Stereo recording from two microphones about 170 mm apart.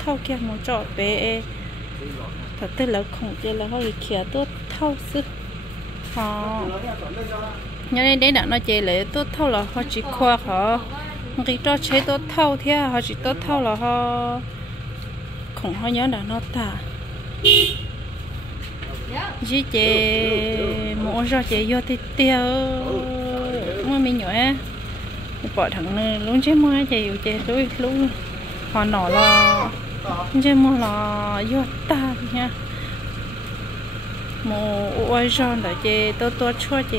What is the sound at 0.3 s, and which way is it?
Speech, 20° left (ahead or behind).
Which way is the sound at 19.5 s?
20° left (ahead or behind).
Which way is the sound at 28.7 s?
15° left (ahead or behind).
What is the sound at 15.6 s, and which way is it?
Speech, 25° left (ahead or behind).